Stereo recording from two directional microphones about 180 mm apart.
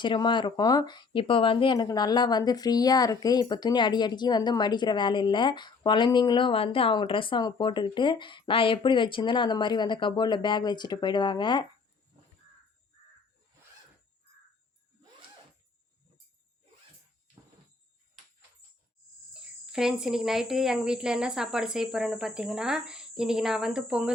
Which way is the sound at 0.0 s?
25° left (ahead or behind).